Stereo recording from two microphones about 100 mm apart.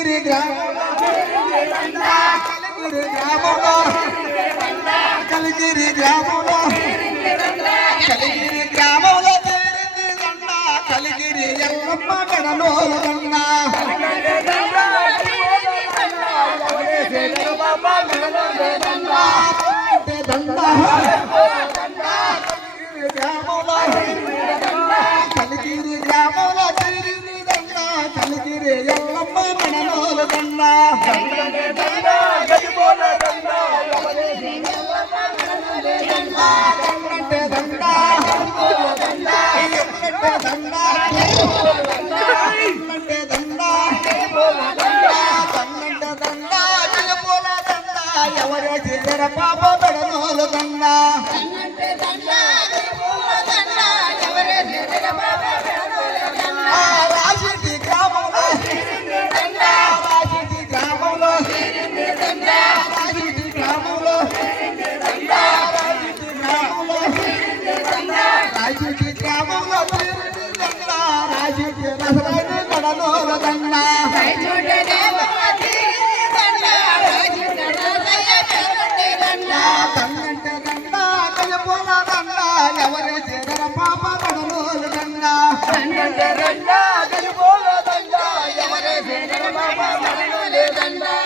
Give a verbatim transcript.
కలిగిరి గ్రామంలో కలిగిరి గ్రామంలో కలిగిరి గ్రామంలో కలిగిరి ఎల్లమ్మ గణనోలు కన్నా కలిగిరి గ్రామంలో కలిగిరి ఎల్లమ్మ గణనోలు కన్నా పాప బడనోలు కన్నా రాజుటి గ్రామంలో రాజుటి గ్రామంలో రాజుటి గ్రామంలో రాజుటి గ్రామంలో రాజుటి గ్రామంలో రాజుటి రసరాజు బడనోలు కన్నా కన్నంటే దండ కయపోల దండ ఎవరే చేదర పాప బడనోలు కన్నా కన్నంటే దండ కయపోల దండ ఎవరే చేదర పాప బడనోలు దండ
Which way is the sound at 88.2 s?
15° right (ahead or behind).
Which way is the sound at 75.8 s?
70° left (ahead or behind).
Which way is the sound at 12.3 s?
40° left (ahead or behind).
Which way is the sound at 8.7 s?
90° left.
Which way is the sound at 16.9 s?
10° right (ahead or behind).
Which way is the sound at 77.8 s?
60° left (ahead or behind).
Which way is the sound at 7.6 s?
65° left (ahead or behind).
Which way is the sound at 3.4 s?
20° left (ahead or behind).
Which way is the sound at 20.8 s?
20° right (ahead or behind).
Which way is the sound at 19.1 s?
Centre (ahead or behind).